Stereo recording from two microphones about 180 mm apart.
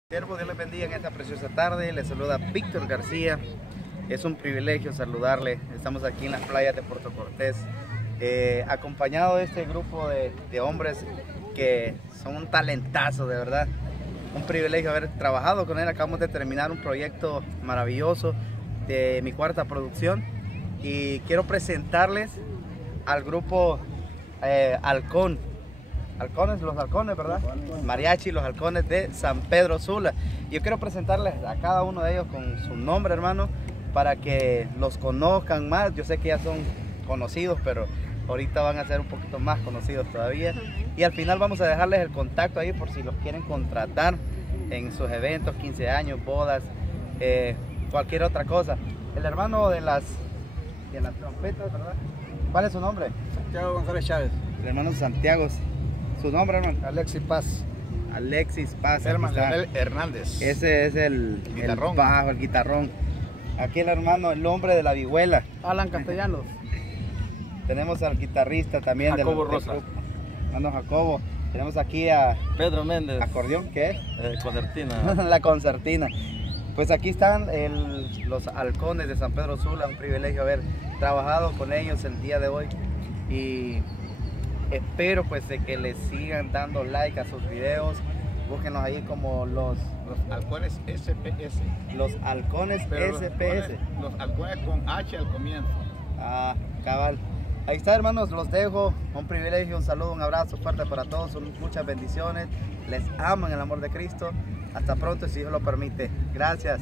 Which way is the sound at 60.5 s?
60° right (ahead or behind).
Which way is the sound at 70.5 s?
50° right (ahead or behind).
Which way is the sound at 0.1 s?
Centre (ahead or behind).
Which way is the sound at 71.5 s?
35° right (ahead or behind).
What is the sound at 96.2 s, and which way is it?
Speech, 40° right (ahead or behind).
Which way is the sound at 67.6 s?
40° right (ahead or behind).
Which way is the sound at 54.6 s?
50° right (ahead or behind).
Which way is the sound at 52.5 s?
25° right (ahead or behind).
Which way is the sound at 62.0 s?
55° right (ahead or behind).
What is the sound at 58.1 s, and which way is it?
Speech, 60° right (ahead or behind).